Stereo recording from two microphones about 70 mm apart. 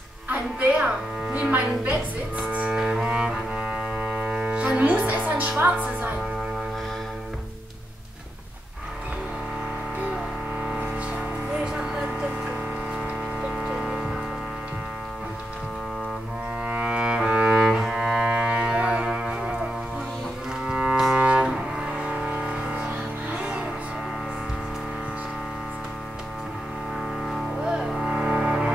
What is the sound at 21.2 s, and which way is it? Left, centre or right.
Cello, centre.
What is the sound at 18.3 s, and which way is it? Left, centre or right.
Music, centre.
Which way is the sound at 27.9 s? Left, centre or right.
Centre.